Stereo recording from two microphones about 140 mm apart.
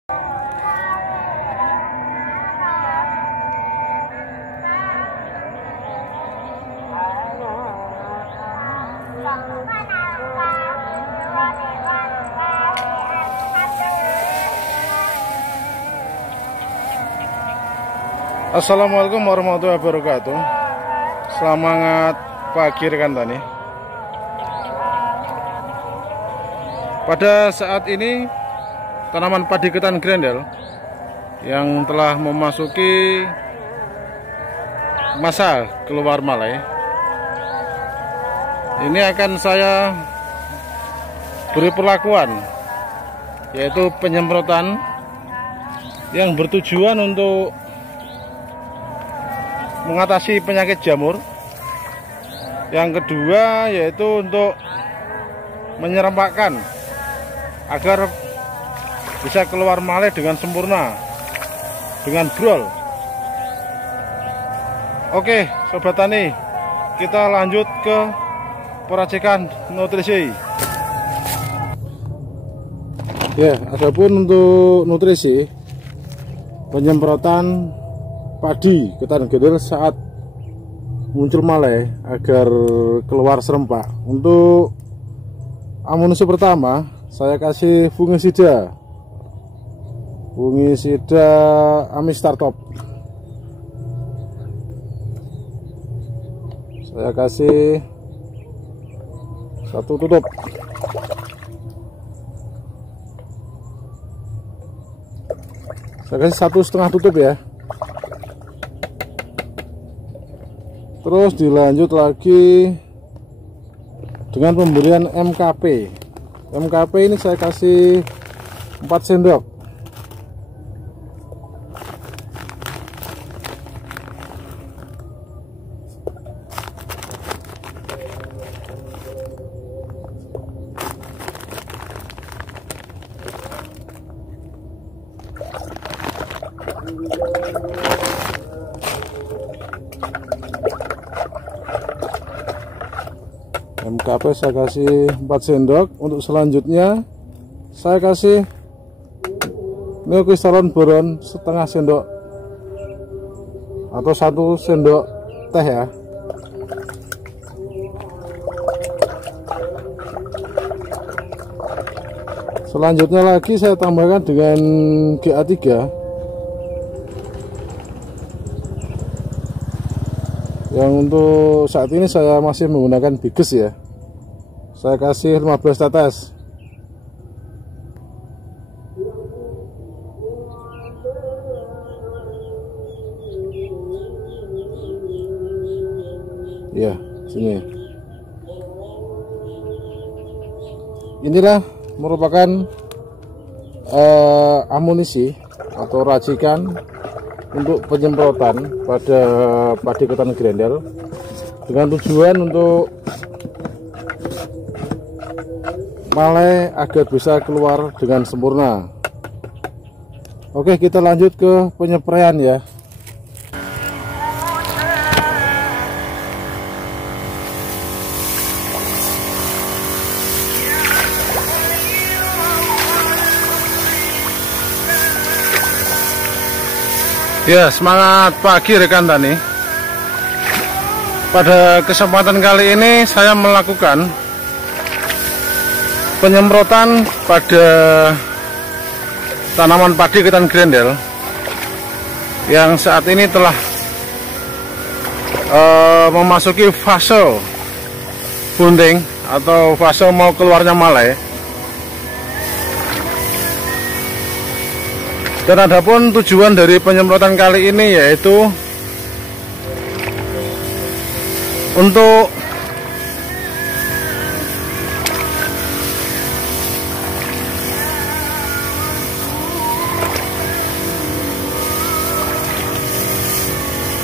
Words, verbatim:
Assalamualaikum warahmatullahi wabarakatuh. Selamat pagi rekan tani. Pada saat ini tanaman padi ketan grendel yang telah memasuki masa keluar malai ini akan saya beri perlakuan, yaitu penyemprotan yang bertujuan untuk mengatasi penyakit jamur. Yang kedua yaitu untuk menyerempakkan agar bisa keluar malai dengan sempurna, dengan brol. Oke sobat tani, kita lanjut ke peracikan nutrisi. Ya, adapun untuk nutrisi penyemprotan padi ketan grendel saat muncul malai agar keluar serempak. Untuk amunisi pertama saya kasih fungisida fungisida Amistar Top. Saya kasih satu tutup. Saya kasih satu setengah tutup ya. Terus dilanjut lagi dengan pemberian M K P. M K P ini saya kasih empat sendok. M K P saya kasih empat sendok. Untuk selanjutnya saya kasih Neokristallon boron setengah sendok atau satu sendok teh ya. Selanjutnya lagi saya tambahkan dengan G A tiga yang untuk saat ini saya masih menggunakan biges ya. Saya kasih lima belas tetes. Ya, sini. Inilah merupakan uh, amunisi atau racikan untuk penyemprotan pada padi ketan grendel dengan tujuan untuk malai agar bisa keluar dengan sempurna. Oke, kita lanjut ke penyepraian ya. Ya, semangat pagi rekan tani. Pada kesempatan kali ini saya melakukan penyemprotan pada tanaman padi ketan grendel yang saat ini telah uh, memasuki fase bunting atau fase mau keluarnya malai. Dan adapun tujuan dari penyemprotan kali ini yaitu untuk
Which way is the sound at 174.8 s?
25° right (ahead or behind).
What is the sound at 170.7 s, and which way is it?
Speech, 25° right (ahead or behind).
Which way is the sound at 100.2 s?
25° left (ahead or behind).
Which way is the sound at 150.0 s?
30° right (ahead or behind).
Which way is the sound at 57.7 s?
5° right (ahead or behind).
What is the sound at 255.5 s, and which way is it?
A man's voice, 10° left (ahead or behind).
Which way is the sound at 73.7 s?
60° right (ahead or behind).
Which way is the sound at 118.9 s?
20° right (ahead or behind).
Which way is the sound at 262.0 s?
15° left (ahead or behind).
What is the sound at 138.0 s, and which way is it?
Music, 15° right (ahead or behind).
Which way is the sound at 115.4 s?
35° right (ahead or behind).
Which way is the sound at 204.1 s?
25° left (ahead or behind).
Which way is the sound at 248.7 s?
10° left (ahead or behind).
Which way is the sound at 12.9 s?
60° left (ahead or behind).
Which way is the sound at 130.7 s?
10° right (ahead or behind).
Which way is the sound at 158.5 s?
20° left (ahead or behind).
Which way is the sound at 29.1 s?
15° right (ahead or behind).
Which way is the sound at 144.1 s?
35° right (ahead or behind).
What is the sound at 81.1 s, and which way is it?
Speech, 25° right (ahead or behind).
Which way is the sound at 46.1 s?
80° right.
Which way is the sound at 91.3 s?
30° right (ahead or behind).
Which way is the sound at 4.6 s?
90° left.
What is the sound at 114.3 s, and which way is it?
Speech, 40° right (ahead or behind).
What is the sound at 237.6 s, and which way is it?
Speech, 15° right (ahead or behind).